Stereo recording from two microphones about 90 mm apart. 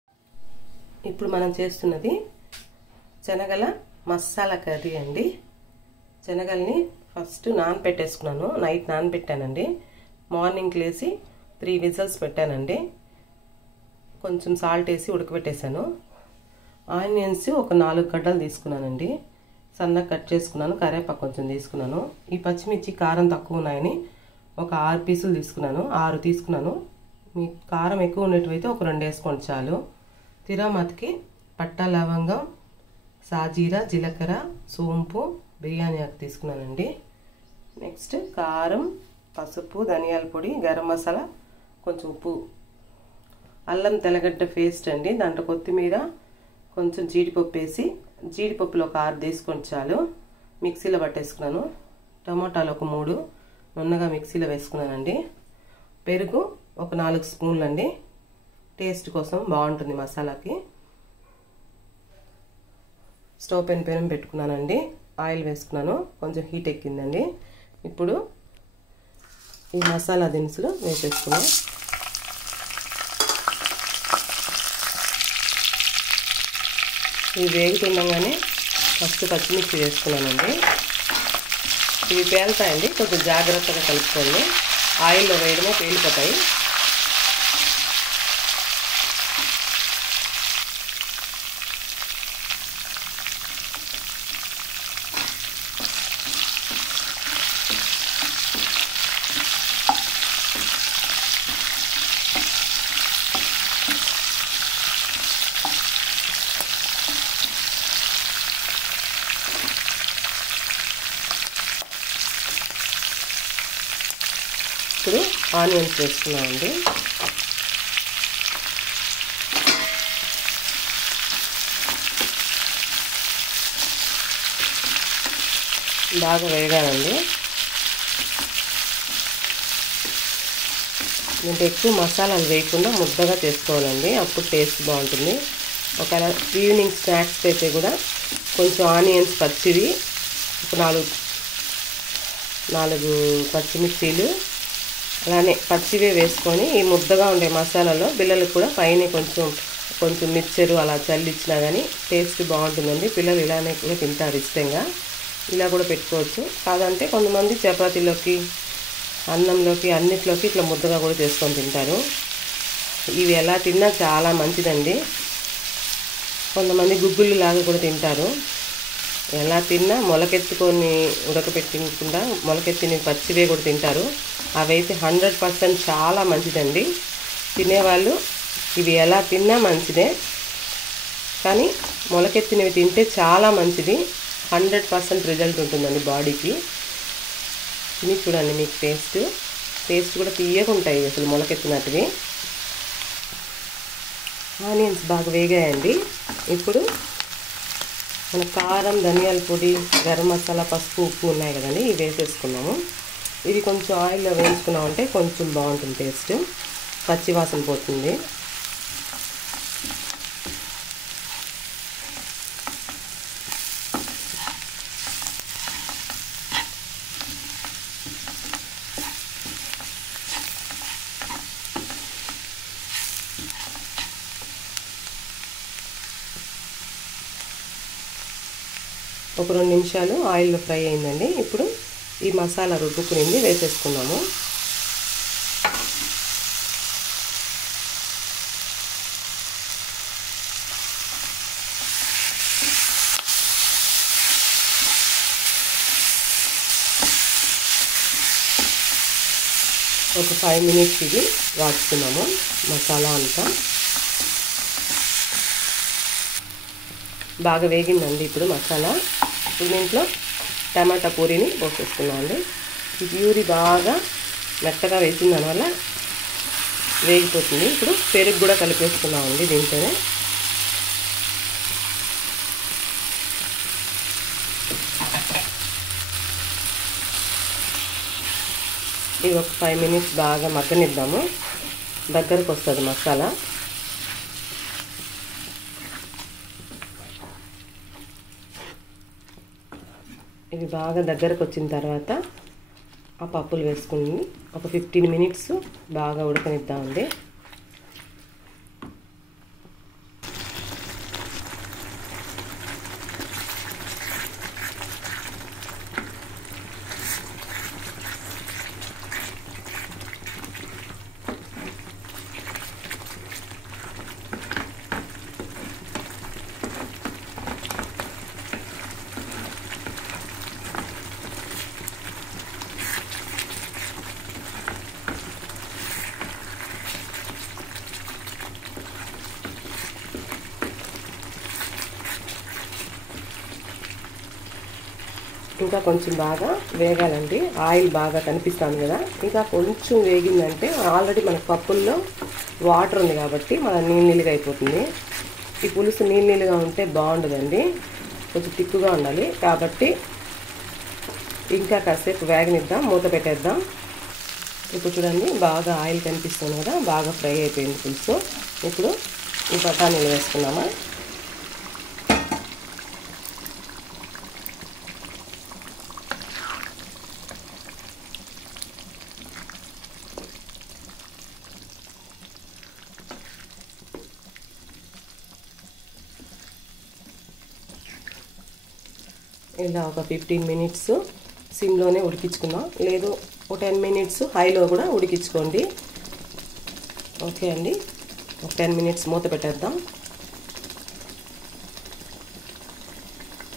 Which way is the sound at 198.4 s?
20° left (ahead or behind).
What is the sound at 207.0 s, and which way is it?
Speech, 5° left (ahead or behind).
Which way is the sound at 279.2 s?
10° left (ahead or behind).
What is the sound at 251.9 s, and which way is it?
Speech, centre (ahead or behind).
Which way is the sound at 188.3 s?
10° left (ahead or behind).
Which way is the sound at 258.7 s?
5° left (ahead or behind).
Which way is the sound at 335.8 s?
20° left (ahead or behind).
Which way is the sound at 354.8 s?
Centre (ahead or behind).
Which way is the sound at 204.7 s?
15° left (ahead or behind).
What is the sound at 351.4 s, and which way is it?
Speech, 25° left (ahead or behind).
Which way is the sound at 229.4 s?
Centre (ahead or behind).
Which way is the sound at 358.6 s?
10° right (ahead or behind).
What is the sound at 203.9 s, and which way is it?
Stir, 45° left (ahead or behind).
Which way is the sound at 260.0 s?
30° left (ahead or behind).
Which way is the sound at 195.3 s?
5° left (ahead or behind).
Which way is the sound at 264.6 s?
10° left (ahead or behind).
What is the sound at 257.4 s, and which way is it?
Frying, 20° left (ahead or behind).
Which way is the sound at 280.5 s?
5° left (ahead or behind).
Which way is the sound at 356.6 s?
Centre (ahead or behind).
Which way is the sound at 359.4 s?
20° left (ahead or behind).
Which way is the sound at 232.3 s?
Centre (ahead or behind).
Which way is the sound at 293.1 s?
15° left (ahead or behind).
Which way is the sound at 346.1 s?
25° left (ahead or behind).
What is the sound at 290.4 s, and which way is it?
Speech, 10° left (ahead or behind).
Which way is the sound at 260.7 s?
10° left (ahead or behind).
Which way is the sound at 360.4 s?
5° right (ahead or behind).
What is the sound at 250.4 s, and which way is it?
Stir, 10° right (ahead or behind).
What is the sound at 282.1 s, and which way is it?
Speech, 15° left (ahead or behind).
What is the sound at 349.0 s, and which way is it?
Speech, 25° left (ahead or behind).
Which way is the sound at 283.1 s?
5° right (ahead or behind).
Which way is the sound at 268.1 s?
5° left (ahead or behind).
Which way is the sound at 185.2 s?
5° left (ahead or behind).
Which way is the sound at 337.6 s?
25° left (ahead or behind).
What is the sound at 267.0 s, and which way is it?
Speech, 20° left (ahead or behind).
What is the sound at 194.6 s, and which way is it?
Frying, 5° left (ahead or behind).